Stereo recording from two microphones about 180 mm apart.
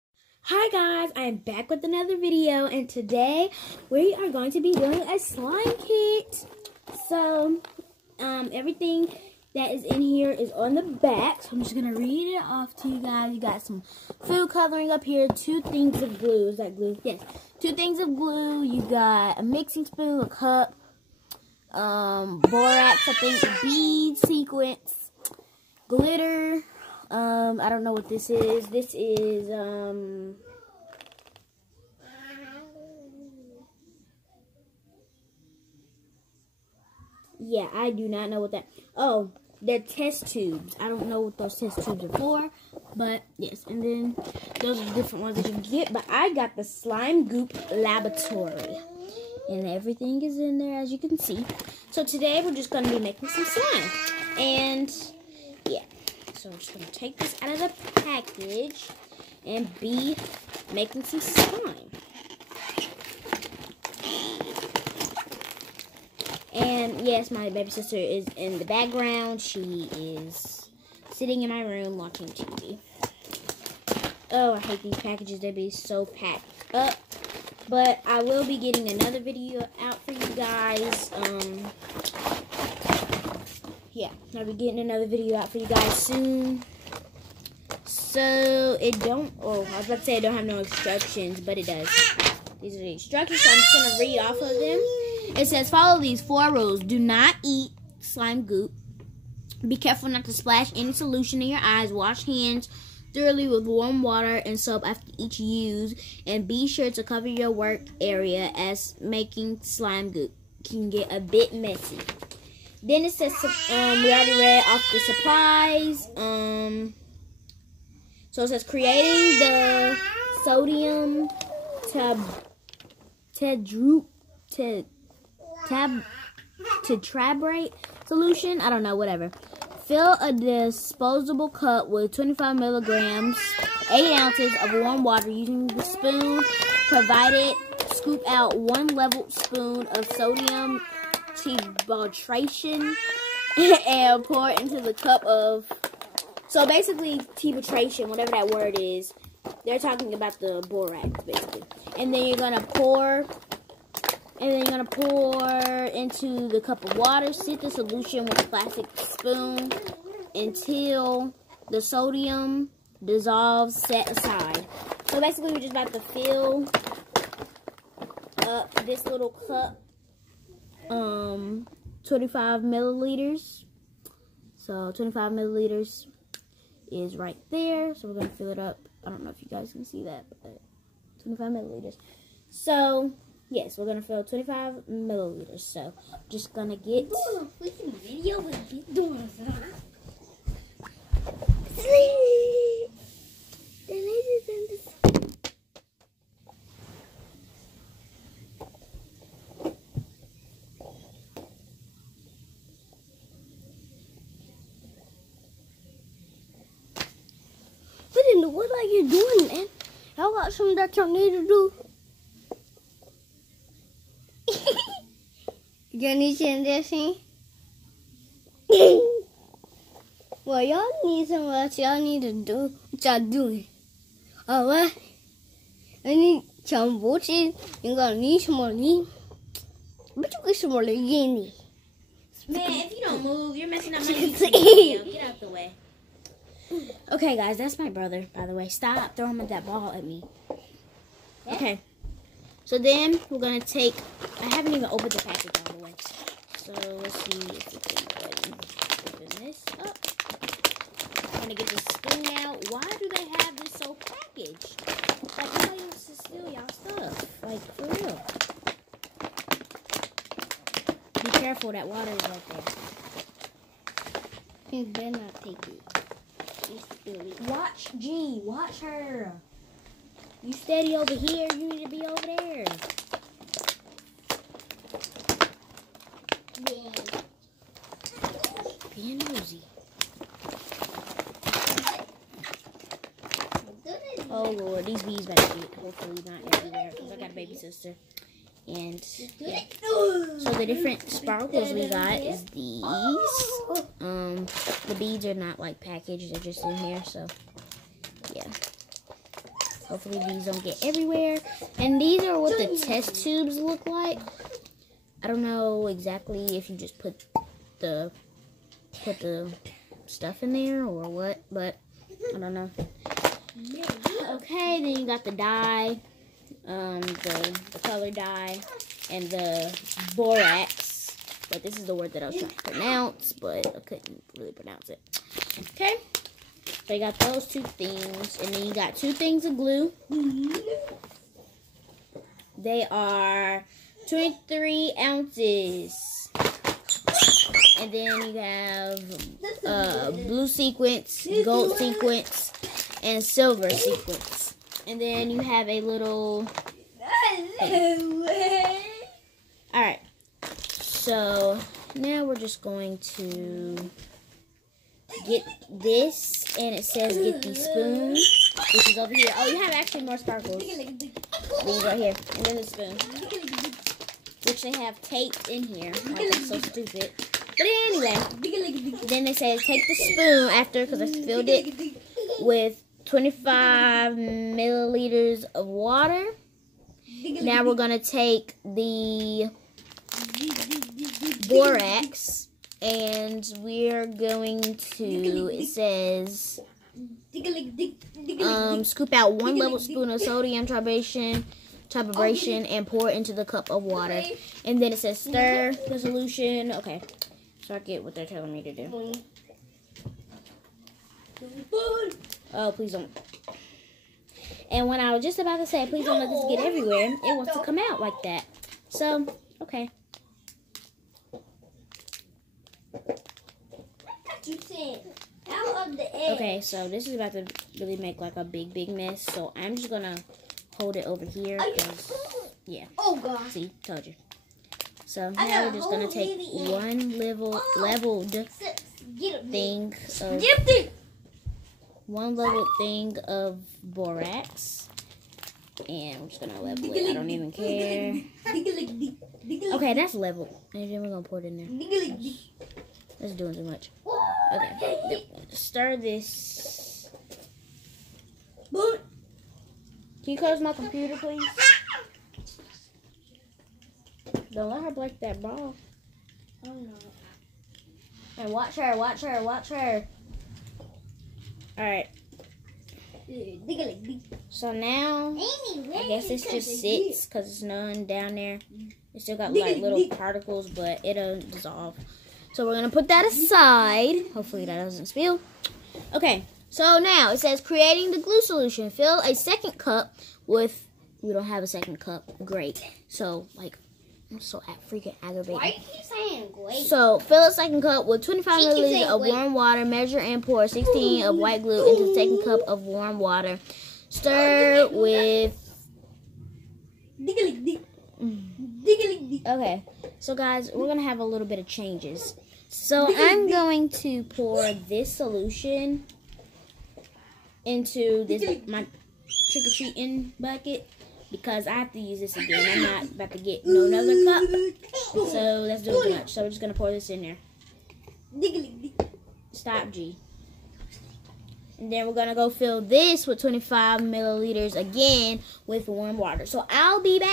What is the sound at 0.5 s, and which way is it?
Speech, 45° right (ahead or behind).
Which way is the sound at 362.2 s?
40° right (ahead or behind).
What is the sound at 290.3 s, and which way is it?
A child's voice, 10° right (ahead or behind).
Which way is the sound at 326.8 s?
10° right (ahead or behind).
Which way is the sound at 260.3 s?
10° right (ahead or behind).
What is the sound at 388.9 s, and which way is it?
Speech, 25° right (ahead or behind).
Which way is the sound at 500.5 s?
35° right (ahead or behind).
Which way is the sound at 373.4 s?
35° right (ahead or behind).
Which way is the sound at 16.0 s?
35° right (ahead or behind).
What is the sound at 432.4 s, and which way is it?
A woman's voice, 10° right (ahead or behind).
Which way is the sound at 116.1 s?
45° right (ahead or behind).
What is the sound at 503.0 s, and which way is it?
A woman's voice, 30° right (ahead or behind).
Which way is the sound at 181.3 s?
30° right (ahead or behind).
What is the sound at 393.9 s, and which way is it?
Speech, 35° right (ahead or behind).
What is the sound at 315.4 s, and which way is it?
Speech, 40° right (ahead or behind).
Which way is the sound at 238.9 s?
30° right (ahead or behind).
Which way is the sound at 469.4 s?
45° right (ahead or behind).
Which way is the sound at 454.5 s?
30° right (ahead or behind).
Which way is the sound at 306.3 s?
10° right (ahead or behind).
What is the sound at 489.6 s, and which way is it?
A woman's voice, 35° right (ahead or behind).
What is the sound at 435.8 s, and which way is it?
A woman's voice, 10° right (ahead or behind).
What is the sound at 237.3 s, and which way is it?
A woman's voice, 50° right (ahead or behind).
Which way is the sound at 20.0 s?
45° right (ahead or behind).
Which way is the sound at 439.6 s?
40° right (ahead or behind).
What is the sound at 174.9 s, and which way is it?
A woman's voice, 15° right (ahead or behind).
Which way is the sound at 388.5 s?
10° right (ahead or behind).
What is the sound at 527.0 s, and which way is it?
A child's voice, 10° right (ahead or behind).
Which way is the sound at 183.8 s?
50° right (ahead or behind).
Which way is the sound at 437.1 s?
35° right (ahead or behind).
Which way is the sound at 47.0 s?
15° right (ahead or behind).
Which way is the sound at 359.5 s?
40° right (ahead or behind).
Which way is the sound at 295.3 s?
35° right (ahead or behind).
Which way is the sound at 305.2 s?
35° right (ahead or behind).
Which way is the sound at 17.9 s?
50° right (ahead or behind).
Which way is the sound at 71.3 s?
45° right (ahead or behind).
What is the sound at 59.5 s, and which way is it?
Speech, 15° right (ahead or behind).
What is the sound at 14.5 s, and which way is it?
Speech, 50° right (ahead or behind).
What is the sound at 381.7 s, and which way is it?
Speech, 10° right (ahead or behind).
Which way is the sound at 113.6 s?
40° right (ahead or behind).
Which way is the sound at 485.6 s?
15° right (ahead or behind).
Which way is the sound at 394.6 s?
10° right (ahead or behind).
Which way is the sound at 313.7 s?
15° left (ahead or behind).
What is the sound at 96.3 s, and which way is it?
Speech, 35° right (ahead or behind).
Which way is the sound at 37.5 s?
40° right (ahead or behind).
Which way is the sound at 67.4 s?
15° right (ahead or behind).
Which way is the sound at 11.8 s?
55° right (ahead or behind).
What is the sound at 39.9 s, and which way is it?
Speech, 10° right (ahead or behind).